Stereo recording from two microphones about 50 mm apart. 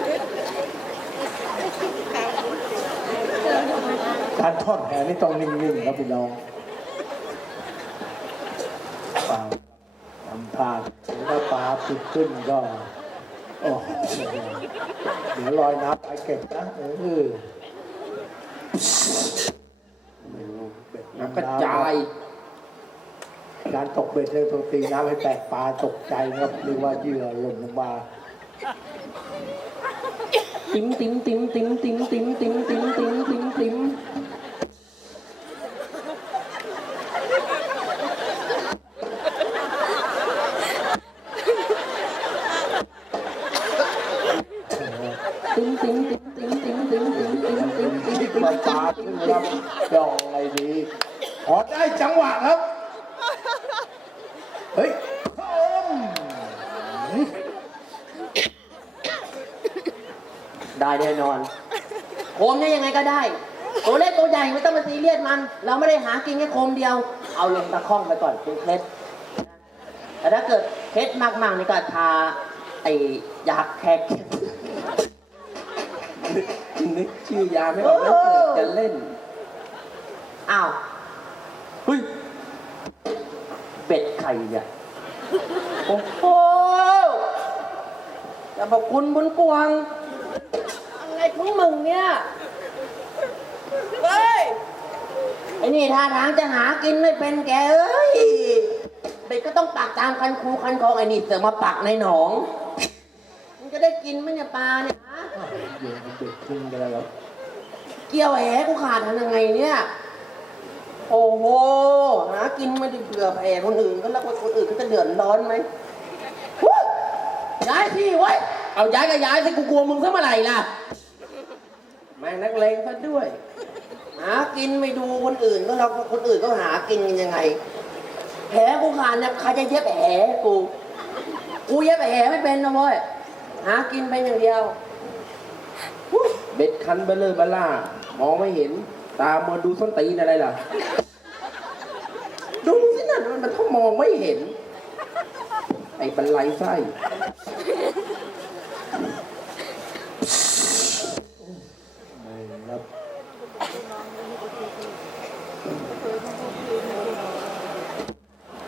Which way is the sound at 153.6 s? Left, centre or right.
Centre.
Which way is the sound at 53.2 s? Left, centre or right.
Centre.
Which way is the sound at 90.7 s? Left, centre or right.
Centre.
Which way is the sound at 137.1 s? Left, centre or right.
Centre.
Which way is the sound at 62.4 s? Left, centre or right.
Centre.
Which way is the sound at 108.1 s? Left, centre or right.
Centre.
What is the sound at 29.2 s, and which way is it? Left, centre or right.
Chatter, centre.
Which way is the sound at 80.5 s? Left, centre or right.
Centre.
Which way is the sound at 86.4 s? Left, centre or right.
Right.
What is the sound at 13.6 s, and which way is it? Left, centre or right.
Speech, centre.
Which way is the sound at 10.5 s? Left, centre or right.
Centre.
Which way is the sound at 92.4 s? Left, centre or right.
Centre.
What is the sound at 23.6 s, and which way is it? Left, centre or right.
A man's voice, centre.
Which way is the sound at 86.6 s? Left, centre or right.
Centre.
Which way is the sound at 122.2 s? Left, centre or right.
Centre.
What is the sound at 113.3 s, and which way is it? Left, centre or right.
A woman's voice, centre.